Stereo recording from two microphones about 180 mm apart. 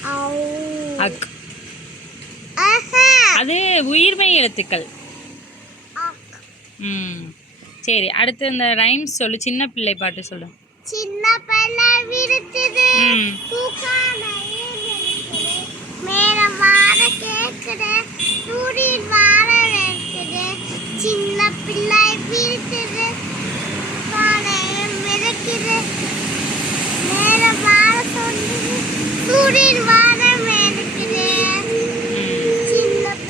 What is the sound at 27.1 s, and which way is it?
Child singing, 10° right (ahead or behind).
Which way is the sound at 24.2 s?
5° right (ahead or behind).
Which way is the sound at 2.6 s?
Centre (ahead or behind).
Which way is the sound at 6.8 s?
45° left (ahead or behind).